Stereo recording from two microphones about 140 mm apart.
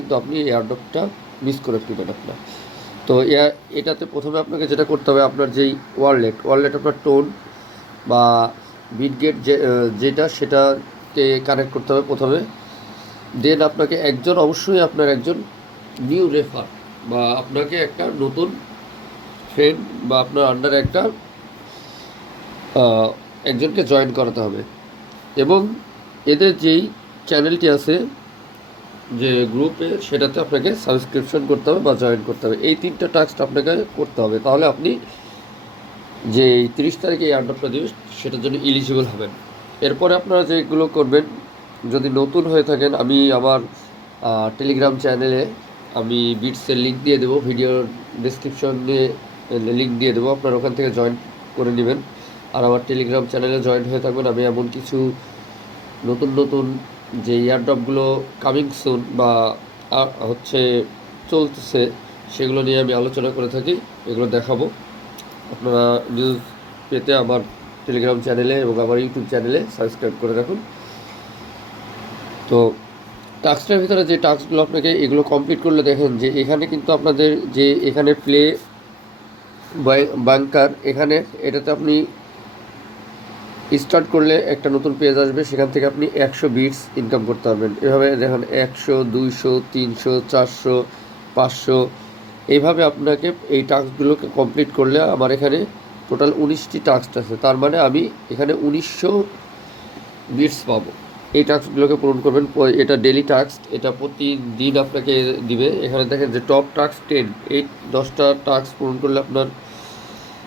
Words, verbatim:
কিন্তু আপনি এয়ারড্রপটা মিস করে ফেলবেন আপনার। তো এটাতে প্রথমে আপনাকে যেটা করতে হবে, আপনার যেই ওয়ালেট ওয়ালেট আপনার টোন বা বিটগেট যে যেটা সেটাতে কানেক্ট করতে হবে প্রথমে। দেন আপনাকে একজন অবশ্যই আপনার একজন নিউ রেফার বা আপনাকে একটা নতুন ফ্রেন্ড বা আপনার আন্ডারে একটা একজনকে জয়েন করাতে হবে। এবং এদের যেই চ্যানেলটি আছে যে গ্রুপে, সেটাতে আপনাকে সাবস্ক্রিপশন করতে হবে বা জয়েন করতে হবে। এই তিনটা টাস্ক আপনাকে করতে হবে, তাহলে আপনি যে তিরিশ তারিখে এই এয়ারড্রপটা দিবে সেটার জন্য এলিজিবল হবেন। এরপরে আপনারা যেগুলো করবেন, যদি নতুন হয়ে থাকেন, আমি আমার টেলিগ্রাম চ্যানেলে আমি বিটসের লিঙ্ক দিয়ে দেবো, ভিডিওর ডেসক্রিপশনে লিঙ্ক দিয়ে দেবো, আপনারা ওখান থেকে জয়েন করে নেবেন। আর আমার টেলিগ্রাম চ্যানেলে জয়েন হয়ে থাকবেন। আমি এমন কিছু নতুন নতুন যে এয়ারড্রপগুলো কামিং সুন বা হচ্ছে চলতেছে সেগুলো নিয়ে আমি আলোচনা করে থাকি, এগুলো দেখাবো। আপনারা নিউজ পেতে আমার টেলিগ্রাম চ্যানেলে এবং আমার ইউটিউব চ্যানেলে সাবস্ক্রাইব করে রাখুন। তো টাস্কটার ভিতরে যে টাস্কগুলো আপনাকে এগুলো কমপ্লিট করলে দেখেন যে এখানে কিন্তু আপনাদের যে এখানে প্লে বাংকার, এখানে এটাতে আপনি স্টার্ট করলে একটা নতুন পেজ আসবে, সেখান থেকে আপনি একশো বিটস ইনকাম করতে পারবেন। এভাবে দেখেন একশো, দুইশো, তিনশো, চারশো, পাঁচশো, এইভাবে আপনাকে এই টাস্কগুলোকে কমপ্লিট করলে আমার এখানে টোটাল উনিশটি টাস্ক আছে। তার মানে আমি এখানে উনিশশো বিটস পাবো। এই টাস্কগুলোকে পূরণ করবেন। এটা ডেলি টাস্ক, এটা প্রতিদিন আপনাকে দিবে। এখানে দেখেন যে টপ টাস্ক টেন, এই দশটা টাস্ক পূরণ করলে আপনার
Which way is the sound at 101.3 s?
20° right (ahead or behind).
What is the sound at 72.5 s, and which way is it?
Speech, 35° right (ahead or behind).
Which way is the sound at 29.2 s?
60° right (ahead or behind).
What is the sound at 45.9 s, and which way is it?
Speech, 40° right (ahead or behind).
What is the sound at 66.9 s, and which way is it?
Speech, 35° right (ahead or behind).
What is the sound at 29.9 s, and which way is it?
Speech, 45° right (ahead or behind).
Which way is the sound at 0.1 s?
40° right (ahead or behind).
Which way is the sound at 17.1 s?
55° right (ahead or behind).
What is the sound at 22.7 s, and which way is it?
Speech, 35° right (ahead or behind).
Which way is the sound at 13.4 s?
30° right (ahead or behind).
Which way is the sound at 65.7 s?
30° right (ahead or behind).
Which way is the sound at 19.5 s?
45° right (ahead or behind).